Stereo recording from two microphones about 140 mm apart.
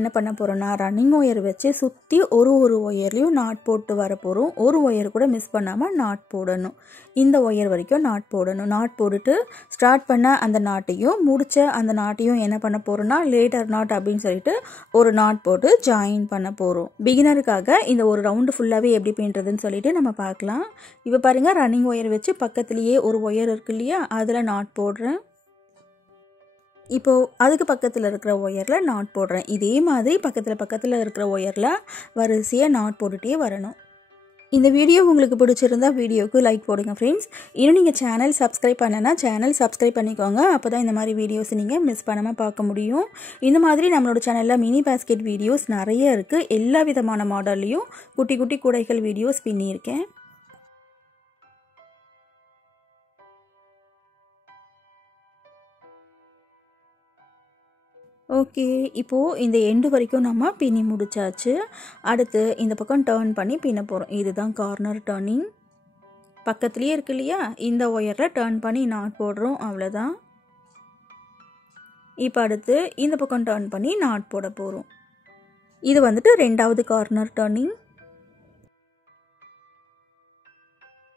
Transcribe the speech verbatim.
என்ன பண்ண போகிறோன்னா ரன்னிங் ஒயர் வச்சு சுற்றி ஒரு ஒரு ஒயர்லேயும் நாட் போட்டு வர போகிறோம். ஒரு ஒயர் கூட மிஸ் பண்ணாமல் நாட் போடணும். இந்த ஒயர் வரைக்கும் நாட் போடணும். நாட் போட்டுட்டு ஸ்டார்ட் பண்ண அந்த நாட்டையும் முடித்த அந்த நாட்டையும் என்ன பண்ண போகிறோன்னா லேட்டர் நாட் அப்படின்னு சொல்லிட்டு ஒரு நாட் போட்டு ஜாயின் பண்ண போகிறோம். பிகினருக்காக இந்த ஒரு ரவுண்டு ஃபுல்லாகவே எப்படி பின்னுறதுன்னு சொல்லிட்டு நம்ம பார்க்கலாம். இப்போ பாருங்கள், ரன்னிங் ஒயர் வச்சு பக்கத்துலேயே ஒரு ஒயர் இருக்கு இல்லையா, அதில் நாட் போடுறேன். இப்போது அதுக்கு பக்கத்தில் இருக்கிற ஒயரில் நாட் போடுறேன். இதே மாதிரி பக்கத்தில் பக்கத்தில் இருக்கிற ஒயரில் வரிசையாக நாட் போட்டுகிட்டே வரணும். இந்த வீடியோ உங்களுக்கு பிடிச்சிருந்தா வீடியோவுக்கு லைக் போடுங்க ஃப்ரெண்ட்ஸ். இன்னும் நீங்கள் சேனல் சப்ஸ்கிரைப் பண்ணனா சேனல் சப்ஸ்கிரைப் பண்ணிக்கோங்க. அப்போ தான் இந்த மாதிரி வீடியோஸ் நீங்கள் மிஸ் பண்ணாமல் பார்க்க முடியும். இந்த மாதிரி நம்மளோட சேனலில் மினி பேஸ்கெட் வீடியோஸ் நிறைய இருக்குது. எல்லா விதமான மாடல்லையும் குட்டி குட்டி கூடைகள் வீடியோஸ் பின்னியிருக்கேன். ஓகே, இப்போது இந்த எண்டு வரைக்கும் நம்ம பின்னி முடிச்சாச்சு. அடுத்து இந்த பக்கம் டர்ன் பண்ணி பின்ன போகிறோம். இதுதான் கார்னர் டர்னிங். பக்கத்துலேயே இருக்கு இல்லையா, இந்த ஒயரில் டர்ன் பண்ணி நாட் போடுறோம். அவ்வளோதான். இப்போ அடுத்து இந்த பக்கம் டர்ன் பண்ணி நாட் போட போகிறோம். இது வந்துட்டு ரெண்டாவது கார்னர் டர்னிங்.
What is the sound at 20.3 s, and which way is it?
Speech, 10° left (ahead or behind).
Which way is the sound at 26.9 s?
20° left (ahead or behind).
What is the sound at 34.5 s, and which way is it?
Speech, 25° left (ahead or behind).